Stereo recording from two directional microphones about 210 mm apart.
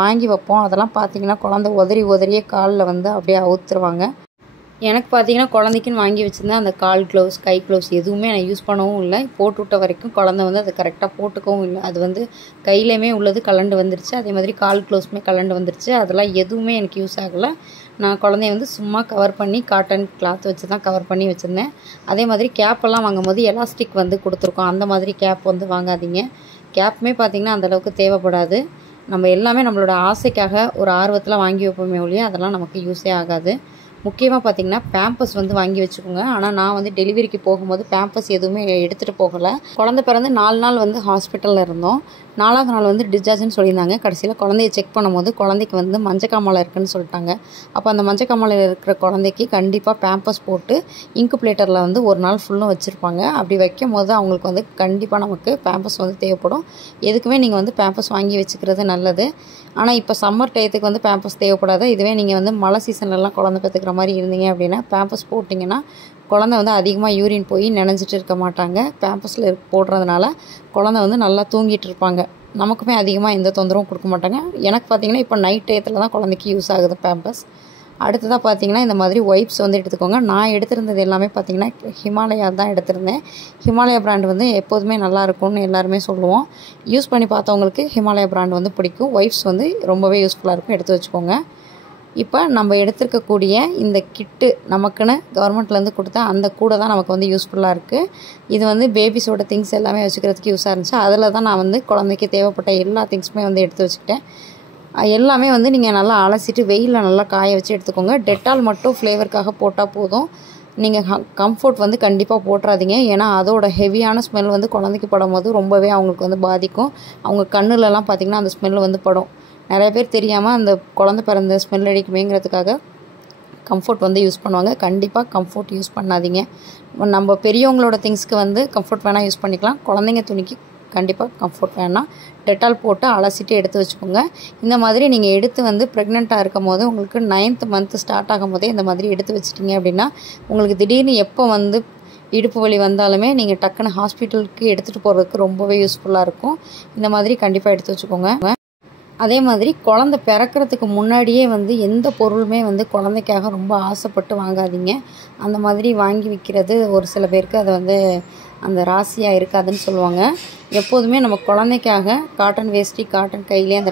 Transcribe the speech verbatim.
வாங்கி வைப்போம். அதெல்லாம் பார்த்திங்கன்னா குழந்தை உதறி உதறியே காலில் வந்து அப்படியே அவுத்துருவாங்க. எனக்கு பார்த்திங்கன்னா குழந்தைக்குன்னு வாங்கி வச்சுருந்தேன் அந்த கால் க்ளவுஸ், கை க்ளவுஸ் எதுவுமே நான் யூஸ் பண்ணவும் இல்லை. போட்டு விட்ட வரைக்கும் குழந்தை வந்து அதை கரெக்டாக போட்டுக்கவும் இல்லை. அது வந்து கையிலையுமே உள்ளது கலண்டு வந்துருச்சு, அதே மாதிரி கால் க்ளவுஸுமே கலண்டு வந்துருச்சு. அதெல்லாம் எதுவுமே எனக்கு யூஸ் ஆகலை. நான் குழந்தைய வந்து சும்மா கவர் பண்ணி காட்டன் கிளாத் வச்சு தான் கவர் பண்ணி வச்சுருந்தேன். அதே மாதிரி கேப்பெல்லாம் வாங்கும் போது எலாஸ்டிக் வந்து கொடுத்துருக்கோம். அந்த மாதிரி கேப் வந்து வாங்காதீங்க. கேப்புமே பார்த்திங்கன்னா அந்தளவுக்கு தேவைப்படாது. நம்ம எல்லாமே நம்மளோட ஆசைக்காக ஒரு ஆர்வத்தில் வாங்கி வைப்போமே ஒழிய அதெல்லாம் நமக்கு யூஸே ஆகாது. முக்கியமாக பார்த்திங்கன்னா பேம்பஸ் வந்து வாங்கி வச்சுக்கோங்க. ஆனால் நான் வந்து டெலிவரிக்கு போகும்போது பேம்பஸ் எதுவுமே எடுத்துகிட்டு போகலை. குழந்தை பிறந்து நாலு நாள் வந்து ஹாஸ்பிட்டலில் இருந்தோம். நாலாவது நாள் வந்து டிஸ்சார்ஜ்னு சொல்லியிருந்தாங்க. கடைசியில் குழந்தைய செக் பண்ணும்போது குழந்தைக்கு வந்து மஞ்சக்காமலை இருக்குதுன்னு சொல்லிட்டாங்க. அப்போ அந்த மஞ்சக்காமலையில் இருக்கிற குழந்தைக்கு கண்டிப்பாக பேம்பஸ் போட்டு இன்குபேட்டரில் வந்து ஒரு நாள் ஃபுல்லும் வச்சுருப்பாங்க. அப்படி வைக்கும் போது அவங்களுக்கு வந்து கண்டிப்பாக நமக்கு பேம்பஸ் வந்து தேவைப்படும். எதுக்குமே நீங்கள் வந்து பேம்பஸ் வாங்கி வச்சுக்கிறது நல்லது. ஆனால் இப்போ சம்மர் டயத்துக்கு வந்து பேம்பஸ் தேவைப்படாது. இதுவே நீங்கள் வந்து மழை சீசன்லலாம் குழந்தை பெற்றுக்கிற மாதிரி இருந்தீங்க அப்படின்னா பேம்பஸ் போட்டிங்கன்னா குழந்தை வந்து அதிகமாக யூரின் போய் நினைஞ்சிட்டு இருக்க மாட்டாங்க. பேம்பஸில் போடுறதுனால குழந்தை வந்து நல்லா தூங்கிட்டு இருப்பாங்க. நமக்குமே அதிகமாக எந்த தொந்தரவும் கொடுக்க மாட்டாங்க. எனக்கு பார்த்திங்கன்னா இப்போ நைட் டயத்தில் தான் குழந்தைக்கு யூஸ் ஆகுது பேம்பஸ். அடுத்ததாக பார்த்திங்கன்னா இந்த மாதிரி ஒய்ப்ஸ் வந்து எடுத்துக்கோங்க. நான் எடுத்திருந்தது எல்லாமே பார்த்திங்கன்னா ஹிமாலயா தான் எடுத்திருந்தேன். ஹிமாலயா பிராண்ட் வந்து எப்போதுமே நல்லாயிருக்கும்னு எல்லாருமே சொல்லுவோம். யூஸ் பண்ணி பார்த்தவங்களுக்கு ஹிமாலயா பிராண்ட் வந்து பிடிக்கும். ஒய்ப்ஸ் வந்து ரொம்பவே யூஸ்ஃபுல்லாக இருக்கும், எடுத்து வச்சுக்கோங்க. இப்போ நம்ம எடுத்துருக்கக்கூடிய இந்த கிட்டு நமக்குன்னு கவர்மெண்ட்லேருந்து கொடுத்தா அந்த கூட தான் நமக்கு வந்து யூஸ்ஃபுல்லாக இருக்குது. இது வந்து பேபிஸோட திங்ஸ் எல்லாமே வச்சுக்கிறதுக்கு யூஸாக இருந்துச்சு. அதில் தான் நான் வந்து குழந்தைக்கு தேவைப்பட்ட எல்லா திங்ஸுமே வந்து எடுத்து வச்சுக்கிட்டேன். எல்லாமே வந்து நீங்கள் நல்லா அலசிட்டு வெயிலில் நல்லா காய வச்சு எடுத்துக்கோங்க. டெட்டால் மட்டும் ஃப்ளேவருக்காக போட்டால் போதும். நீங்கள் கம்ஃபர்ட் வந்து கண்டிப்பாக போட்டுறாதீங்க. ஏன்னா அதோட ஹெவியான ஸ்மெல் வந்து குழந்தைக்கு படும் போது ரொம்பவே அவங்களுக்கு வந்து பாதிக்கும். அவங்க கண்ணுலலாம் பார்த்திங்கன்னா அந்த ஸ்மெல் வந்து படும். நிறைய பேர் தெரியாமல் அந்த குழந்தை பிறந்த ஸ்மெல் அடிக்குமேங்கிறதுக்காக கம்ஃபர்ட் வந்து யூஸ் பண்ணுவாங்க. கண்டிப்பாக கம்ஃபர்ட் யூஸ் பண்ணாதீங்க. நம்ம பெரியவங்களோட திங்ஸ்க்கு வந்து கம்ஃபர்ட் வேணால் யூஸ் பண்ணிக்கலாம். குழந்தைங்க துணிக்கு கண்டிப்பாக கம்ஃபர்ட் வேணாம். டெட்டால் போட்டு அலசிட்டு எடுத்து வச்சுக்கோங்க. இந்த மாதிரி நீங்கள் எடுத்து வந்து ப்ரெக்னெண்ட்டாக இருக்கும் போது உங்களுக்கு நைன்த் மந்த் ஸ்டார்ட் ஆகும் போதே இந்த மாதிரி எடுத்து வச்சிட்டிங்க அப்படின்னா உங்களுக்கு திடீர்னு எப்போ வந்து இடுப்பு வலி வந்தாலுமே நீங்கள் டக்குன்னு ஹாஸ்பிட்டலுக்கு எடுத்துகிட்டு போகிறதுக்கு ரொம்பவே யூஸ்ஃபுல்லாக இருக்கும். இந்த மாதிரி கண்டிப்பாக எடுத்து வச்சுக்கோங்க. அதே மாதிரி குழந்தை பிறக்கிறதுக்கு முன்னாடியே வந்து எந்த பொருளுமே வந்து குழந்தைக்காக ரொம்ப ஆசைப்பட்டு வாங்காதீங்க. அந்த மாதிரி வாங்கி விற்கிறது ஒரு சில பேருக்கு அது வந்து அந்த ராசியாக இருக்காதுன்னு சொல்லுவாங்க. எப்போதுமே நம்ம குழந்தைக்காக காட்டன் வேஷ்டி, காட்டன் கையிலே அந்த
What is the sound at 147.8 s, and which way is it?
Speech, centre (ahead or behind).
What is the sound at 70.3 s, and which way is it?
A woman's voice, 25° right (ahead or behind).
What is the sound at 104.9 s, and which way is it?
A woman's voice, 20° right (ahead or behind).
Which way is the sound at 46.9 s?
25° right (ahead or behind).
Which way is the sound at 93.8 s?
20° right (ahead or behind).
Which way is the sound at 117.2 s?
20° right (ahead or behind).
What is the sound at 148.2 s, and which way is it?
A woman's voice, 20° right (ahead or behind).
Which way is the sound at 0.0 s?
20° right (ahead or behind).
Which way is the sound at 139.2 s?
Centre (ahead or behind).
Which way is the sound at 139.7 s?
20° right (ahead or behind).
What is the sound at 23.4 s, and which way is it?
A woman's voice, 15° right (ahead or behind).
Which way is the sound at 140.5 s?
20° right (ahead or behind).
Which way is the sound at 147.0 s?
20° right (ahead or behind).